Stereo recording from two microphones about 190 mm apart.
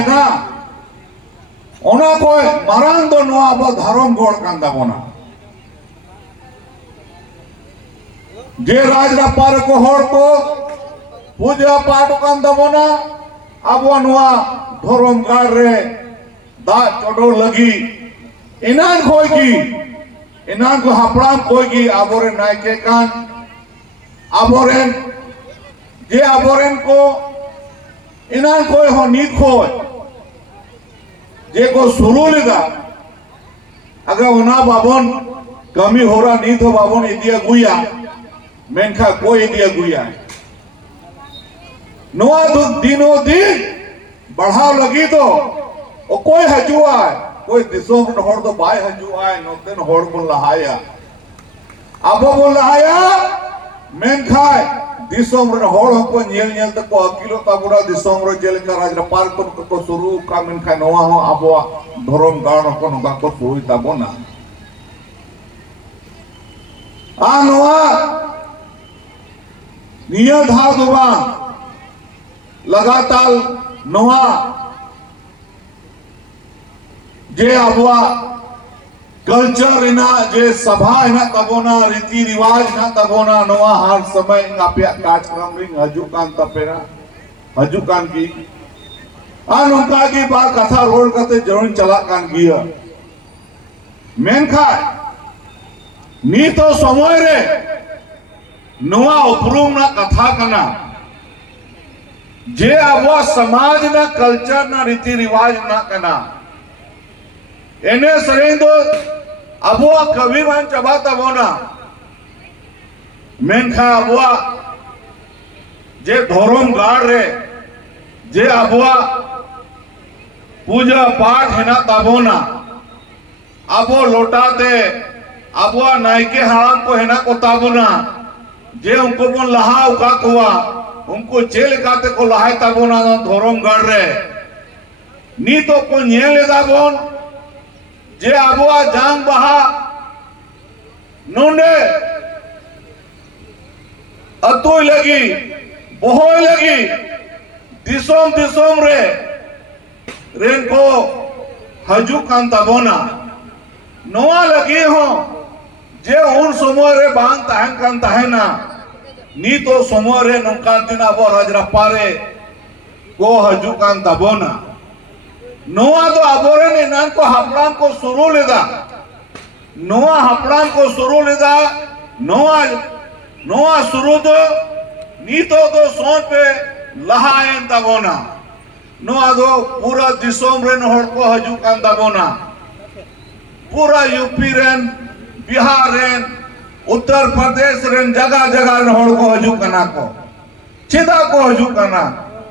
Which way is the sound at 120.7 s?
40° right (ahead or behind).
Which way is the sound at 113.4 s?
40° right (ahead or behind).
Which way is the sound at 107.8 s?
40° right (ahead or behind).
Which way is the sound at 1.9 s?
35° right (ahead or behind).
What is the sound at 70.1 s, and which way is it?
A man's voice, 40° right (ahead or behind).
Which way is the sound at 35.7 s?
40° right (ahead or behind).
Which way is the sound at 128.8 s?
40° right (ahead or behind).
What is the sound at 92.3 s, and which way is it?
A man's voice, 35° right (ahead or behind).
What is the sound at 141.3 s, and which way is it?
A man's voice, 40° right (ahead or behind).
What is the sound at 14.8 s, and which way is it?
A man's voice, 35° right (ahead or behind).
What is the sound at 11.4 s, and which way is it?
A man's voice, 40° right (ahead or behind).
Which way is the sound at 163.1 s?
40° right (ahead or behind).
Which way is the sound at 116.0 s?
40° right (ahead or behind).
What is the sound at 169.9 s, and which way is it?
A man's voice, 40° right (ahead or behind).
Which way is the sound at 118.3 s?
40° right (ahead or behind).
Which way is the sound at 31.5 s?
40° right (ahead or behind).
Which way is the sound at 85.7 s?
40° right (ahead or behind).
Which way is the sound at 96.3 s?
40° right (ahead or behind).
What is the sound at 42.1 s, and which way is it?
A man's voice, 40° right (ahead or behind).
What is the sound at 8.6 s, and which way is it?
A man's voice, 35° right (ahead or behind).